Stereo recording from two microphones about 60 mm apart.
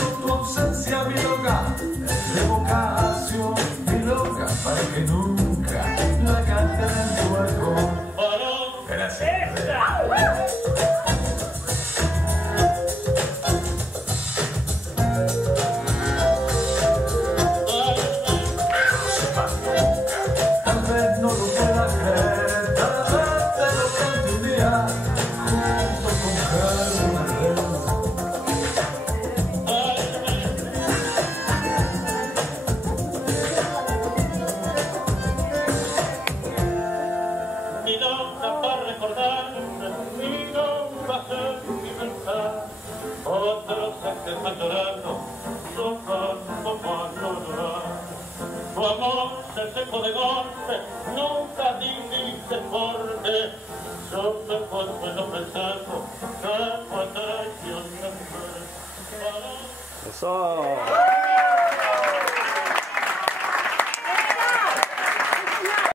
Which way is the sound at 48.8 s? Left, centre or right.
Right.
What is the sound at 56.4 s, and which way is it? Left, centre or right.
Music, right.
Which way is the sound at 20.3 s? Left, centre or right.
Right.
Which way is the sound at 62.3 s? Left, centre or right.
Centre.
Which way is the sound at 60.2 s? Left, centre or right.
Right.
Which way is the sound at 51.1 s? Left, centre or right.
Right.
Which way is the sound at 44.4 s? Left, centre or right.
Right.